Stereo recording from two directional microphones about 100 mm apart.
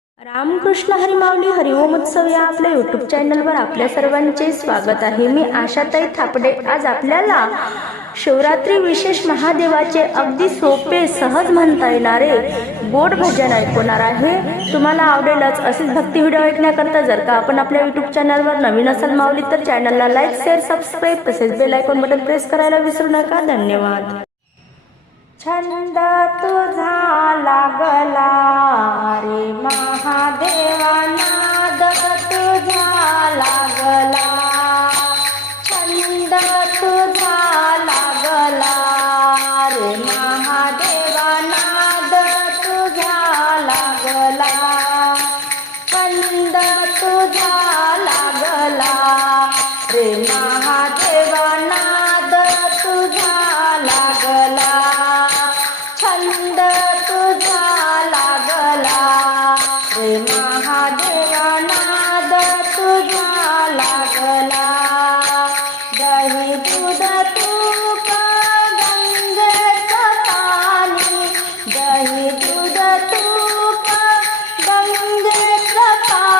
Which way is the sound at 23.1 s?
80° left.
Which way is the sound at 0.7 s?
65° left (ahead or behind).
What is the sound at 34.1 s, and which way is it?
Music, 25° left (ahead or behind).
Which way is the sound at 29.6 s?
35° left (ahead or behind).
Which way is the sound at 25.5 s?
25° left (ahead or behind).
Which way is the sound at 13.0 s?
15° left (ahead or behind).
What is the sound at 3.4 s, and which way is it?
A woman's voice, 50° left (ahead or behind).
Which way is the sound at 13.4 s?
35° left (ahead or behind).